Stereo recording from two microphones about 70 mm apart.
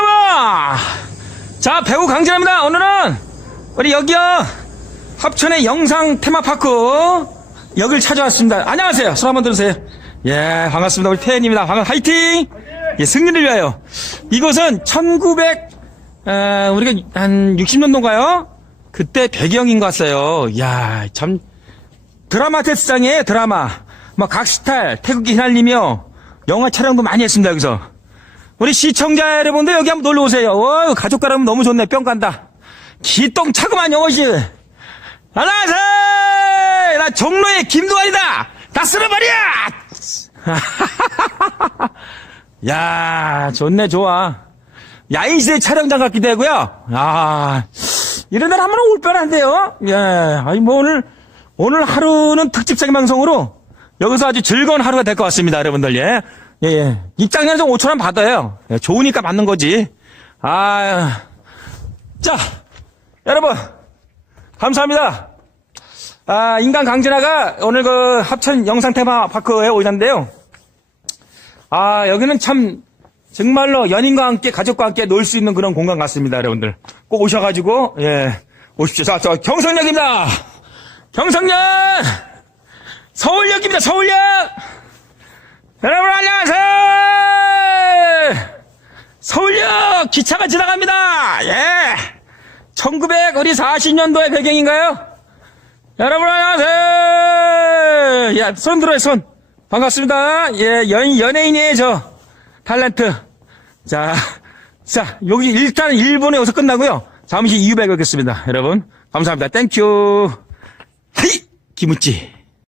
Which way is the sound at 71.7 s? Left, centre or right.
Left.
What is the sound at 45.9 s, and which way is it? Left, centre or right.
Speech, right.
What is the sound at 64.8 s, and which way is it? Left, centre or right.
A man's voice, left.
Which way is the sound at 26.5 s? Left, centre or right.
Left.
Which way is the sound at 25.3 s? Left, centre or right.
Centre.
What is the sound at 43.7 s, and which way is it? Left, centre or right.
Speech, left.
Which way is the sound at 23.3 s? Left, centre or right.
Centre.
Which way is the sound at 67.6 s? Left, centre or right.
Left.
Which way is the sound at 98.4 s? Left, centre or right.
Left.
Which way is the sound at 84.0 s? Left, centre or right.
Left.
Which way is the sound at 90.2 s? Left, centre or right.
Left.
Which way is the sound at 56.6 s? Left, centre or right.
Right.